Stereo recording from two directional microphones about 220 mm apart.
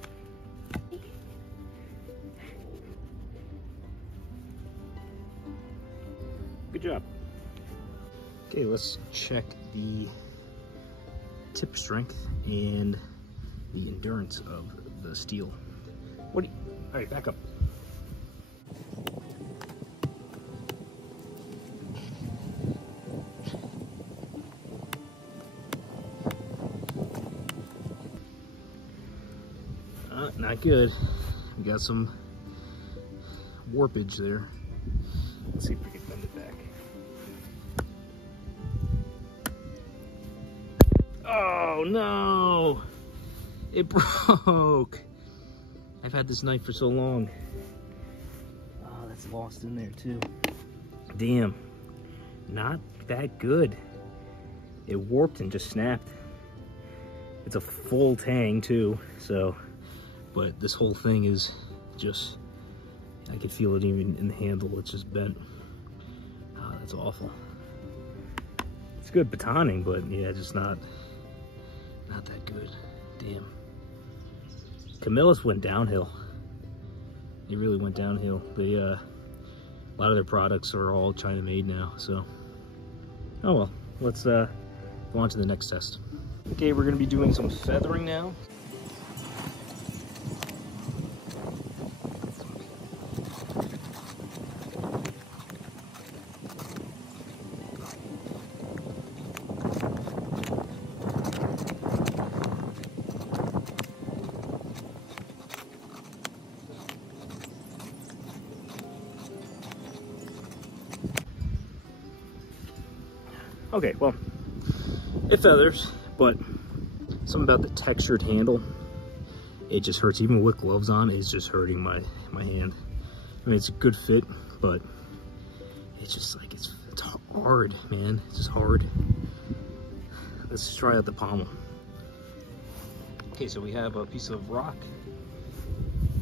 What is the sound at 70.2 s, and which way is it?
Speech, 20° left (ahead or behind).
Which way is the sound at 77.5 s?
20° left (ahead or behind).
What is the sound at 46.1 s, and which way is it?
Speech, 25° left (ahead or behind).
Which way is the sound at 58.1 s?
5° left (ahead or behind).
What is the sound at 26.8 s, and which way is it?
Music, centre (ahead or behind).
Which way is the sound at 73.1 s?
25° left (ahead or behind).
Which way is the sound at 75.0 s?
20° left (ahead or behind).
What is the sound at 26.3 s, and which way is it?
Music, 15° left (ahead or behind).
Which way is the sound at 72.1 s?
25° left (ahead or behind).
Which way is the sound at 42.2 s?
20° left (ahead or behind).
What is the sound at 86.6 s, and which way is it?
Speech, 5° left (ahead or behind).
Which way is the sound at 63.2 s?
20° left (ahead or behind).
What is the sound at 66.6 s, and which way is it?
Music, 25° left (ahead or behind).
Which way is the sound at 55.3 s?
5° left (ahead or behind).